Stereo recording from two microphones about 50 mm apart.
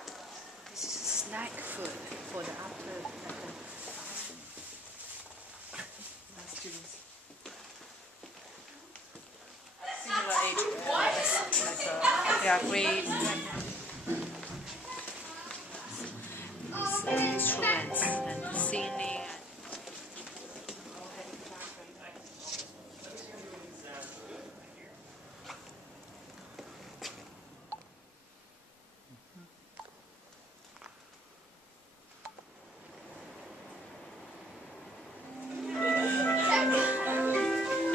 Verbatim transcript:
This is a snack food for the after fasting. My students. Similar age, uh, like uh, they are grade like these instruments and singing.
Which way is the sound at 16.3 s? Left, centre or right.
Left.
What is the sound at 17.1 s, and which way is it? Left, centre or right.
Music, left.